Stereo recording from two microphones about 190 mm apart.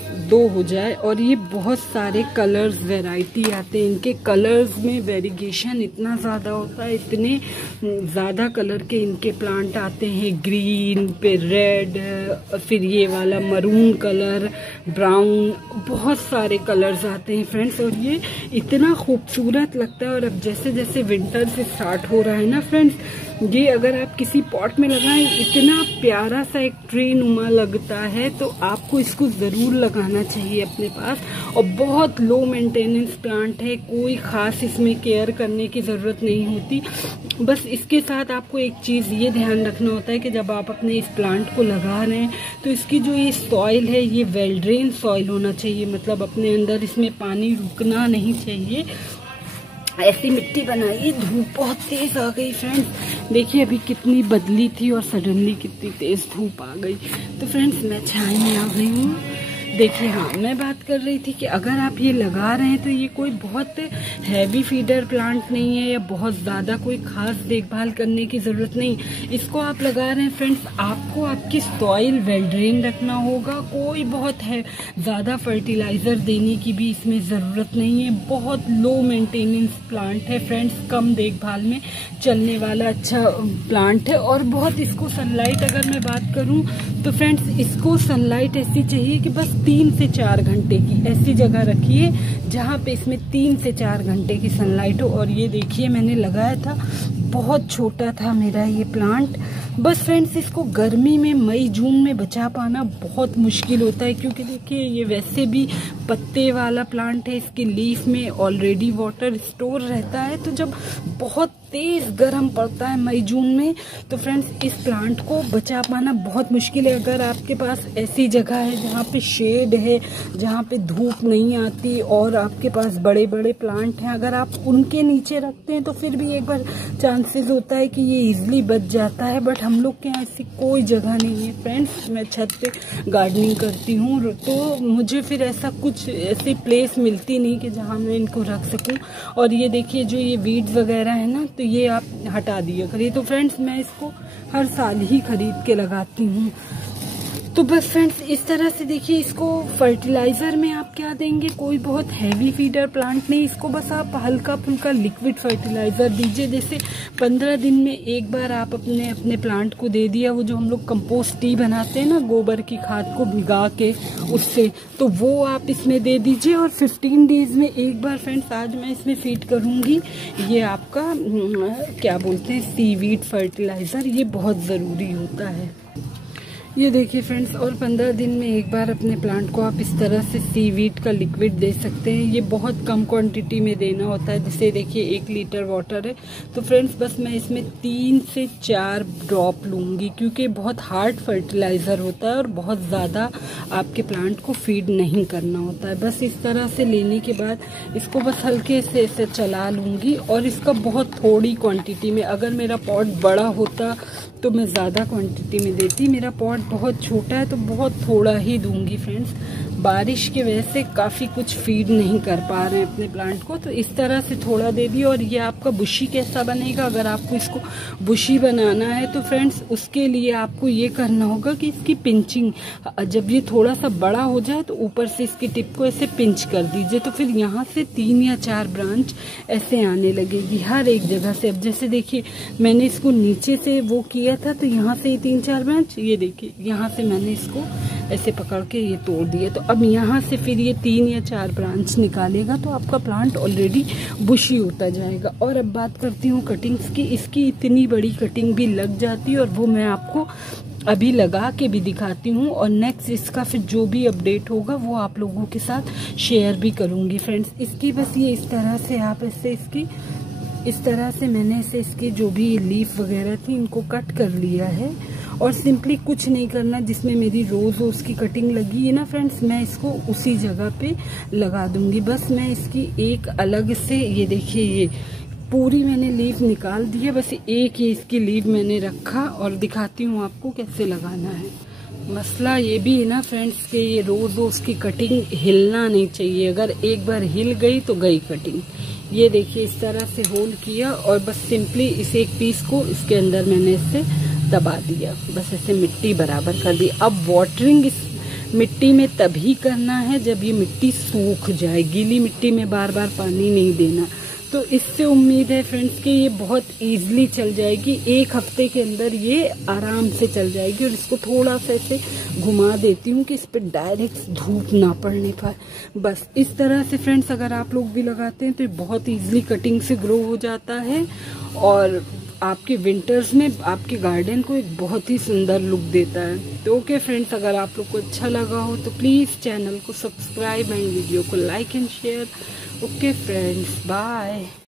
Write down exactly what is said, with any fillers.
दो हो जाए। और ये बहुत सारे कलर्स वैरायटी आते हैं, इनके कलर्स में वेरिएशन इतना ज़्यादा होता है, इतने ज़्यादा कलर के इनके प्लांट आते हैं, ग्रीन पे रेड, फिर ये वाला मरून कलर, ब्राउन, बहुत सारे कलर्स आते हैं फ्रेंड्स। और ये इतना खूबसूरत लगता है। और अब जैसे जैसे विंटर से स्टार्ट हो रहा है ना फ्रेंड्स, ये अगर आप किसी पॉट में लगाएं, इतना प्यारा सा एक ट्री नुमा लगता है। तो आपको इसको ज़रूर लगाना चाहिए अपने पास। और बहुत लो मेंटेनेंस प्लांट है, कोई ख़ास इसमें केयर करने की ज़रूरत नहीं होती। बस इसके साथ आपको एक चीज़ ये ध्यान रखना होता है कि जब आप अपने इस प्लांट को लगा रहे हैं तो इसकी जो ये सॉइल है ये वेल ड्रेन सॉइल होना चाहिए, मतलब अपने अंदर इसमें पानी रुकना नहीं चाहिए। ऐसी मिट्टी बनाइए। धूप बहुत तेज आ गई फ्रेंड्स, देखिए अभी कितनी बदली थी और सडनली कितनी तेज धूप आ गई। तो फ्रेंड्स मैं छाई में आ गई हूँ। देखिए हाँ, मैं बात कर रही थी कि अगर आप ये लगा रहे हैं तो ये कोई बहुत हैवी फीडर प्लांट नहीं है या बहुत ज़्यादा कोई ख़ास देखभाल करने की ज़रूरत नहीं। इसको आप लगा रहे हैं फ्रेंड्स, आपको आपकी सॉइल वेल ड्रेन रखना होगा। कोई बहुत है ज़्यादा फर्टिलाइज़र देने की भी इसमें ज़रूरत नहीं है। बहुत लो मेंटेनेंस प्लांट है फ्रेंड्स, कम देखभाल में चलने वाला अच्छा प्लांट है। और बहुत इसको सनलाइट अगर मैं बात करूँ तो फ्रेंड्स, इसको सनलाइट ऐसी चाहिए कि बस तीन से चार घंटे की ऐसी जगह रखिए जहाँ पे इसमें तीन से चार घंटे की सनलाइट हो। और ये देखिए मैंने लगाया था, बहुत छोटा था मेरा ये प्लांट। बस फ्रेंड्स, इसको गर्मी में मई जून में बचा पाना बहुत मुश्किल होता है, क्योंकि देखिए ये वैसे भी पत्ते वाला प्लांट है, इसके लीफ में ऑलरेडी वाटर स्टोर रहता है। तो जब बहुत तेज़ गर्म पड़ता है मई जून में तो फ्रेंड्स इस प्लांट को बचा पाना बहुत मुश्किल है। अगर आपके पास ऐसी जगह है जहाँ पे शेड है, जहाँ पे धूप नहीं आती और आपके पास बड़े बड़े प्लांट हैं, अगर आप उनके नीचे रखते हैं तो फिर भी एक बार चांसेस होता है कि ये इजीली बच जाता है। बट हम लोग के यहाँ ऐसी कोई जगह नहीं है फ्रेंड्स। मैं छत पे गार्डनिंग करती हूँ तो मुझे फिर ऐसा कुछ ऐसी प्लेस मिलती नहीं कि जहाँ मैं इनको रख सकूँ। और ये देखिए जो ये वीड्स वगैरह है ना, तो ये आप हटा दिया करिए। तो फ्रेंड्स मैं इसको हर साल ही खरीद के लगाती हूँ। तो बस फ्रेंड्स इस तरह से देखिए, इसको फर्टिलाइज़र में आप क्या देंगे, कोई बहुत हैवी फीडर प्लांट नहीं, इसको बस आप हल्का फुल्का लिक्विड फर्टिलाइज़र दीजिए। जैसे पंद्रह दिन में एक बार आप अपने अपने प्लांट को दे दिया, वो जो हम लोग कंपोस्ट टी बनाते हैं ना गोबर की खाद को भिगा के उससे, तो वो आप इसमें दे दीजिए। और फिफ्टीन डेज में एक बार फ्रेंड्स, आज मैं इसमें फीड करूँगी ये आपका क्या बोलते हैं सीवीड फर्टिलाइज़र, ये बहुत ज़रूरी होता है। ये देखिए फ्रेंड्स, और पंद्रह दिन में एक बार अपने प्लांट को आप इस तरह से सीवीड का लिक्विड दे सकते हैं। ये बहुत कम क्वांटिटी में देना होता है। जैसे देखिए एक लीटर वाटर है तो फ्रेंड्स बस मैं इसमें तीन से चार ड्रॉप लूँगी, क्योंकि बहुत हार्ड फर्टिलाइज़र होता है और बहुत ज़्यादा आपके प्लांट को फीड नहीं करना होता है। बस इस तरह से लेने के बाद इसको बस हल्के से ऐसे चला लूँगी, और इसका बहुत थोड़ी क्वांटिटी में, अगर मेरा पॉट बड़ा होता तो मैं ज़्यादा क्वांटिटी में देती। मेरा पॉट बहुत छोटा है तो बहुत थोड़ा ही दूंगी फ्रेंड्स। बारिश की वजह से काफ़ी कुछ फीड नहीं कर पा रहे हैं अपने प्लांट को, तो इस तरह से थोड़ा दे दिए। और ये आपका बुशी कैसा बनेगा, अगर आपको इसको बुशी बनाना है तो फ्रेंड्स उसके लिए आपको ये करना होगा कि इसकी पिंचिंग, जब ये थोड़ा सा बड़ा हो जाए तो ऊपर से इसकी टिप को ऐसे पिंच कर दीजिए, तो फिर यहाँ से तीन या चार ब्रांच ऐसे आने लगेगी हर एक जगह से। अब जैसे देखिए मैंने इसको नीचे से वो किया था तो यहाँ से ये तीन चार ब्रांच, ये देखिए यहाँ से मैंने इसको ऐसे पकड़ के ये तोड़ दिए, तो अब यहाँ से फिर ये तीन या चार ब्रांच निकालेगा तो आपका प्लांट ऑलरेडी बुशी होता जाएगा। और अब बात करती हूँ कटिंग्स की। इसकी इतनी बड़ी कटिंग भी लग जाती है, और वो मैं आपको अभी लगा के भी दिखाती हूँ, और नेक्स्ट इसका फिर जो भी अपडेट होगा वो आप लोगों के साथ शेयर भी करूँगी फ्रेंड्स। इसकी बस ये इस तरह से आप ऐसे इसकी इस तरह से मैंने इसे इसकी जो भी लीफ वगैरह थी इनको कट कर लिया है, और सिंपली कुछ नहीं करना। जिसमें मेरी रोज रोज की कटिंग लगी है ना फ्रेंड्स, मैं इसको उसी जगह पे लगा दूंगी। बस मैं इसकी एक अलग से, ये देखिए ये पूरी मैंने लीफ निकाल दी है, बस एक ही इसकी लीफ मैंने रखा, और दिखाती हूँ आपको कैसे लगाना है। मसला ये भी है ना फ्रेंड्स कि ये रोज रोज की कटिंग हिलना नहीं चाहिए, अगर एक बार हिल गई तो गई कटिंग। ये देखिए इस तरह से होल किया, और बस सिंपली इस एक पीस को इसके अंदर मैंने इससे दबा दिया, बस ऐसे मिट्टी बराबर कर दी। अब वाटरिंग इस मिट्टी में तभी करना है जब ये मिट्टी सूख जाए, गीली मिट्टी में बार बार पानी नहीं देना। तो इससे उम्मीद है फ्रेंड्स कि ये बहुत इजीली चल जाएगी, एक हफ्ते के अंदर ये आराम से चल जाएगी। और इसको थोड़ा सा ऐसे घुमा देती हूँ कि इस पर डायरेक्ट धूप ना पड़ने पाए। बस इस तरह से फ्रेंड्स अगर आप लोग भी लगाते हैं तो ये बहुत इजीली कटिंग से ग्रो हो जाता है, और आपके विंटर्स में आपके गार्डन को एक बहुत ही सुंदर लुक देता है। तो ओके फ्रेंड्स, अगर आप लोग को अच्छा लगा हो तो प्लीज़ चैनल को सब्सक्राइब एंड वीडियो को like and share. Okay friends, bye.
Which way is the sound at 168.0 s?
Centre (ahead or behind).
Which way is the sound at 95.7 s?
Centre (ahead or behind).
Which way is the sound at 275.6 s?
15° right (ahead or behind).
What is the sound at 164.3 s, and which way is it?
Speech, centre (ahead or behind).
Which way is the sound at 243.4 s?
5° right (ahead or behind).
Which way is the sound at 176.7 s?
15° right (ahead or behind).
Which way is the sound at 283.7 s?
10° right (ahead or behind).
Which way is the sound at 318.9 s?
Centre (ahead or behind).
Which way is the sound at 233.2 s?
10° left (ahead or behind).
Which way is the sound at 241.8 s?
15° right (ahead or behind).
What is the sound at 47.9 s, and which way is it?
Music, centre (ahead or behind).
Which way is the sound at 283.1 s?
25° right (ahead or behind).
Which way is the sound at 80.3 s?
5° left (ahead or behind).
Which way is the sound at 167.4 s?
20° right (ahead or behind).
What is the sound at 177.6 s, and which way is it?
Speech, centre (ahead or behind).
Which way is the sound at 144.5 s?
10° right (ahead or behind).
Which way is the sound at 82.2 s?
5° left (ahead or behind).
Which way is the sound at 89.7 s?
Centre (ahead or behind).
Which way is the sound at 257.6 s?
20° right (ahead or behind).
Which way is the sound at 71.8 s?
5° left (ahead or behind).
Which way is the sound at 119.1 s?
20° right (ahead or behind).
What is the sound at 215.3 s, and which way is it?
Speech, centre (ahead or behind).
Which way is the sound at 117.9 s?
Centre (ahead or behind).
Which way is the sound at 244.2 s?
10° left (ahead or behind).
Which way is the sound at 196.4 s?
25° right (ahead or behind).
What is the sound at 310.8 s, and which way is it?
Speech, 15° right (ahead or behind).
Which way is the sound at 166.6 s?
20° right (ahead or behind).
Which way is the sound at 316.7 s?
5° right (ahead or behind).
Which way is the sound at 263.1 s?
10° right (ahead or behind).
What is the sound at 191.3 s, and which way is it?
Speech, centre (ahead or behind).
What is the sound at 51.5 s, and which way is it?
Music, centre (ahead or behind).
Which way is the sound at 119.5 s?
15° right (ahead or behind).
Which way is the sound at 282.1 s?
5° right (ahead or behind).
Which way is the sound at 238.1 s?
Centre (ahead or behind).